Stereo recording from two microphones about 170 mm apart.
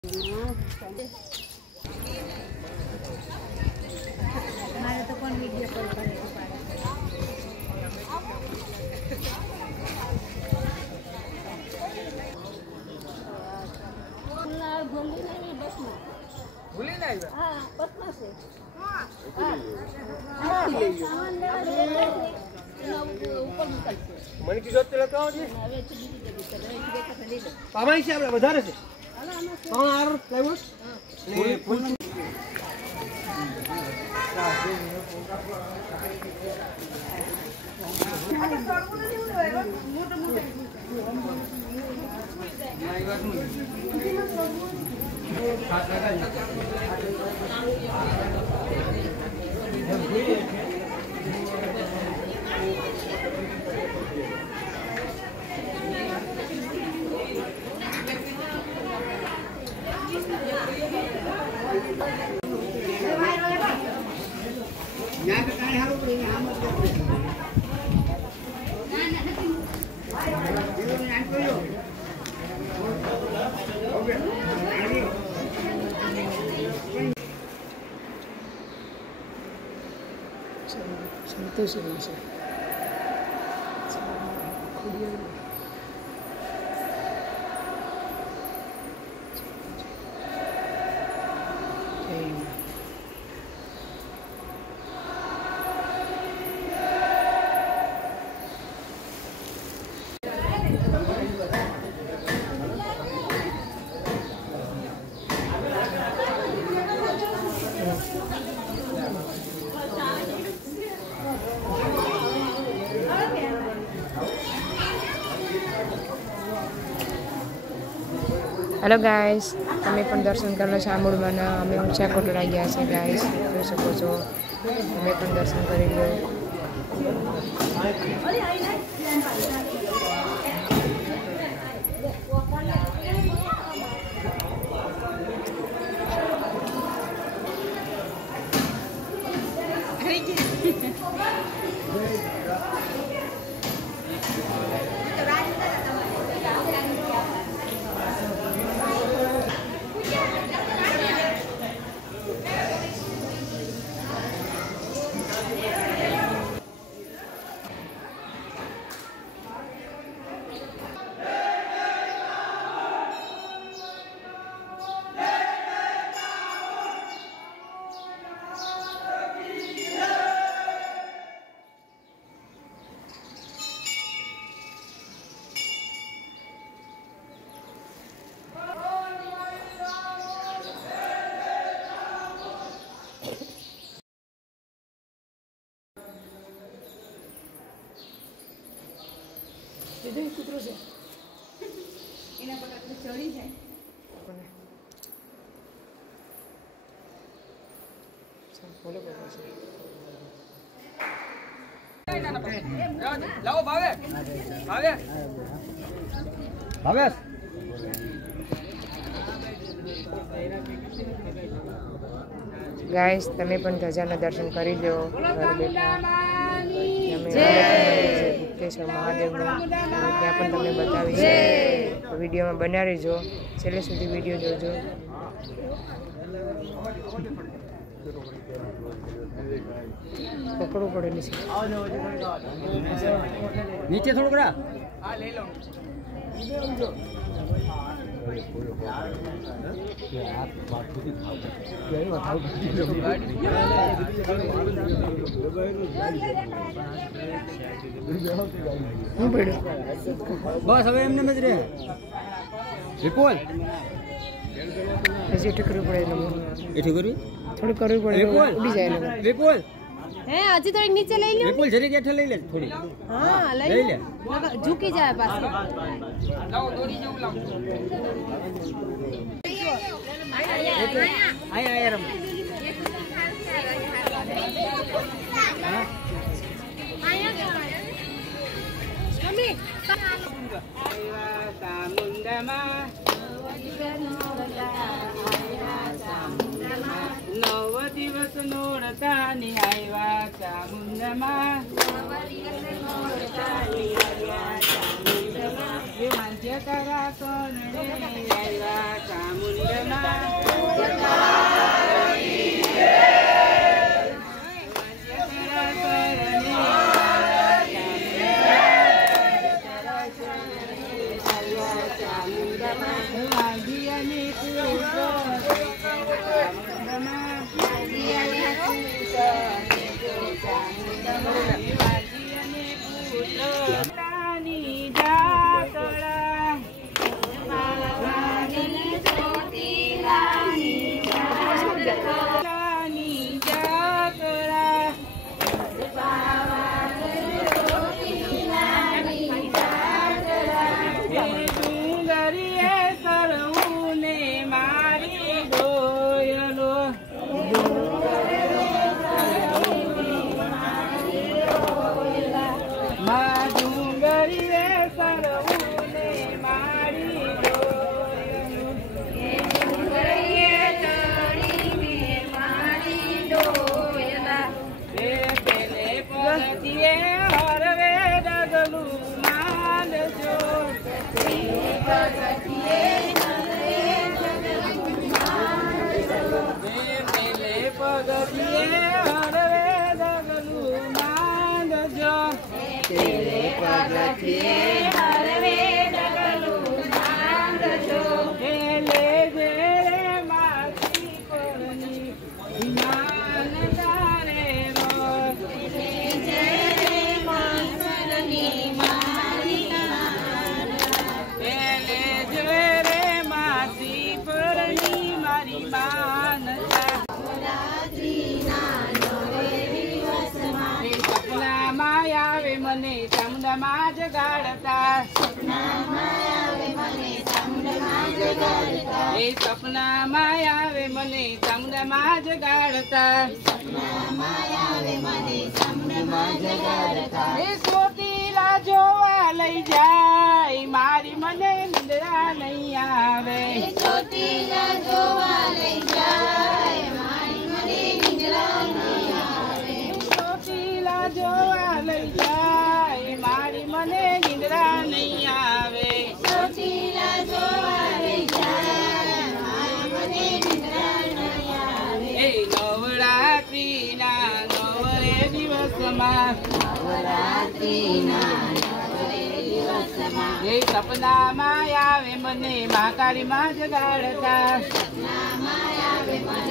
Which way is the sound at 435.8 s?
10° right (ahead or behind).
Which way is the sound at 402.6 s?
5° right (ahead or behind).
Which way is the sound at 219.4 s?
50° left (ahead or behind).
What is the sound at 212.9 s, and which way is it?
Speech, centre (ahead or behind).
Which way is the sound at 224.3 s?
85° left.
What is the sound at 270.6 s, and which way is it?
Speech, 25° left (ahead or behind).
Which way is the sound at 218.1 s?
Centre (ahead or behind).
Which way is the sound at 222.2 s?
Centre (ahead or behind).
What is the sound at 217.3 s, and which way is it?
Speech, 50° left (ahead or behind).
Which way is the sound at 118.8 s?
Centre (ahead or behind).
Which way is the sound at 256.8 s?
90° right.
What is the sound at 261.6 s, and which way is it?
Speech, 90° right.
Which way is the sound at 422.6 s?
25° right (ahead or behind).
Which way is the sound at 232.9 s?
75° right (ahead or behind).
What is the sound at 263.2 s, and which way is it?
A woman's voice, 50° left (ahead or behind).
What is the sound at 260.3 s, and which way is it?
A woman's voice, 50° left (ahead or behind).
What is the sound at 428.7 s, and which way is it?
Child singing, 35° right (ahead or behind).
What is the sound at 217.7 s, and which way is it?
Crowd, 35° left (ahead or behind).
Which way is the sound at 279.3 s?
55° left (ahead or behind).